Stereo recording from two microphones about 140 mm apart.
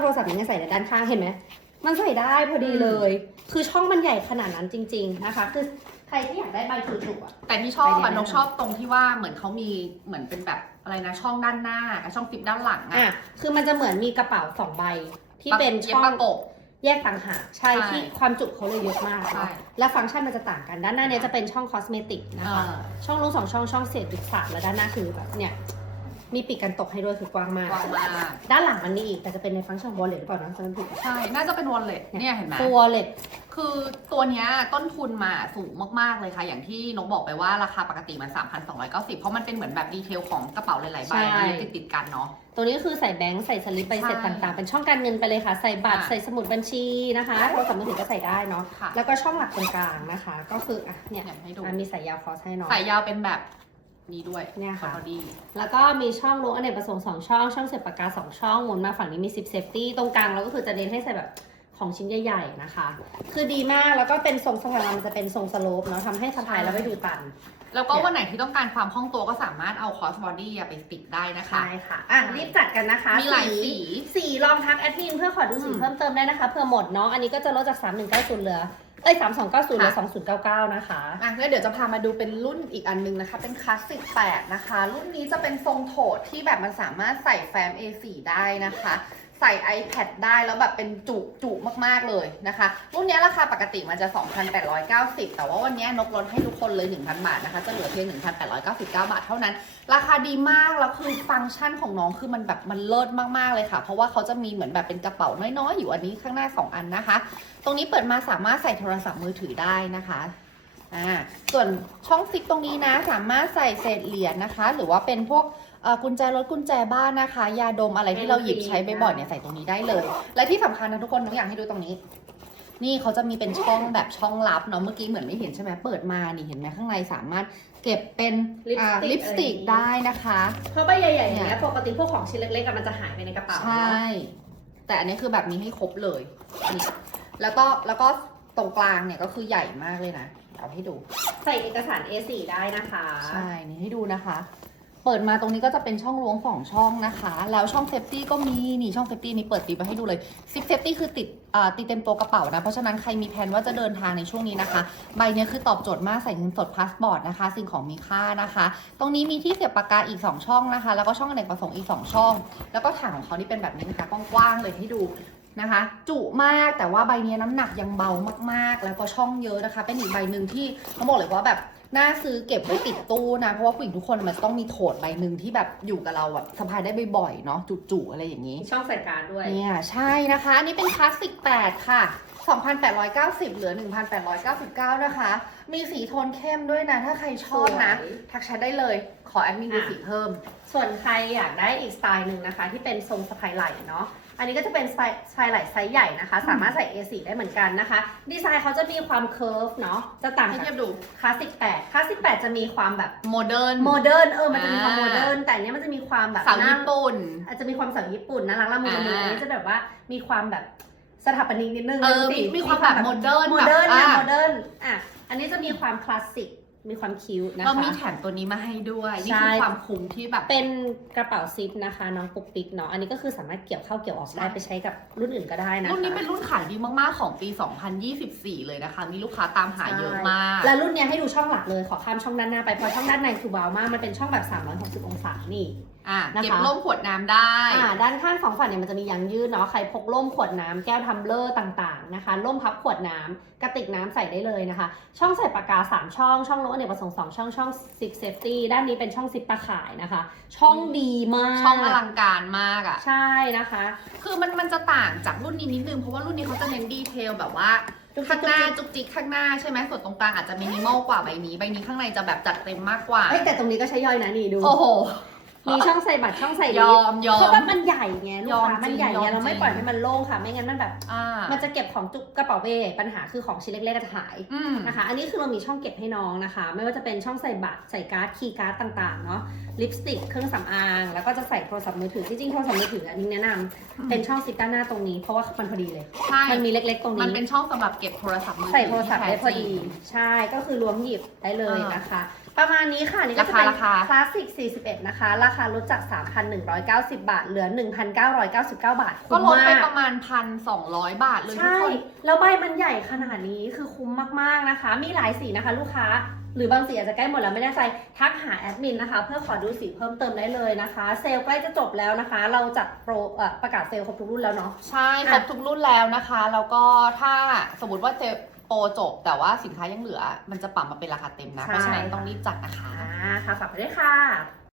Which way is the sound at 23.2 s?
40° left (ahead or behind).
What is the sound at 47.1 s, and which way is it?
A woman's voice, 40° left (ahead or behind).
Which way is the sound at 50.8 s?
35° left (ahead or behind).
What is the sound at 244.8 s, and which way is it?
A woman's voice, 40° left (ahead or behind).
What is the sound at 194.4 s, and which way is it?
A woman's voice, 20° left (ahead or behind).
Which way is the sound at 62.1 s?
30° left (ahead or behind).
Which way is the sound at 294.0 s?
20° left (ahead or behind).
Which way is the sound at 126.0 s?
35° left (ahead or behind).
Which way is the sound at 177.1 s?
25° left (ahead or behind).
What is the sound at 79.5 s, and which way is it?
A woman's voice, 30° left (ahead or behind).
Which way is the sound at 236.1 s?
5° right (ahead or behind).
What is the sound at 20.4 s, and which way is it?
Speech, 35° left (ahead or behind).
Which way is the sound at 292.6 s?
20° left (ahead or behind).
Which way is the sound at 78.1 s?
20° left (ahead or behind).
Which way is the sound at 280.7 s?
35° left (ahead or behind).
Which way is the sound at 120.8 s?
25° left (ahead or behind).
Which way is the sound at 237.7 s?
25° left (ahead or behind).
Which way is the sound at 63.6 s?
45° left (ahead or behind).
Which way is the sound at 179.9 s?
40° left (ahead or behind).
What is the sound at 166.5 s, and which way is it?
A woman's voice, 20° left (ahead or behind).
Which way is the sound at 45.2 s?
35° left (ahead or behind).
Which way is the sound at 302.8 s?
20° left (ahead or behind).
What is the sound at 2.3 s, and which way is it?
Speech, 20° left (ahead or behind).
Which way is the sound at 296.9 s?
25° left (ahead or behind).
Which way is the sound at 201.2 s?
20° left (ahead or behind).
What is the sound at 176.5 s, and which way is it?
A woman's voice, 35° left (ahead or behind).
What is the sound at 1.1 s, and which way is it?
Speech, 30° left (ahead or behind).